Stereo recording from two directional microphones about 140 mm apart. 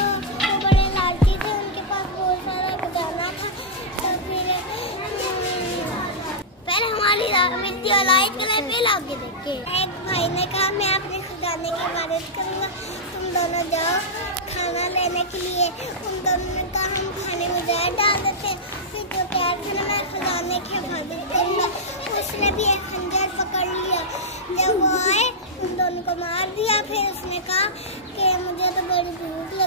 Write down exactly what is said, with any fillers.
तो बड़े लालची थे, उनके पास बहुत सारा खजाना था। तो फिर पहले हमारी मिट्टी और लाइट के लिए फिर आगे देखे। एक भाई ने कहा मैं अपने खजाने की इबादत करूँगा, तुम दोनों जाओ खाना लेने के लिए। उन दोनों ने कहा हम खाने में जहर डाल देते, फिर जो प्यार था ना मैं खजाने की हिफाजत करूँगा। उसने भी एक खंजर पकड़ लिया, जब वो आए उन दोनों को मार दिया। फिर उसने कहा कि मुझे तो बड़ी भूख लगी।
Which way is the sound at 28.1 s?
45° left (ahead or behind).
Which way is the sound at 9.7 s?
45° left (ahead or behind).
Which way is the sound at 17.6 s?
45° left (ahead or behind).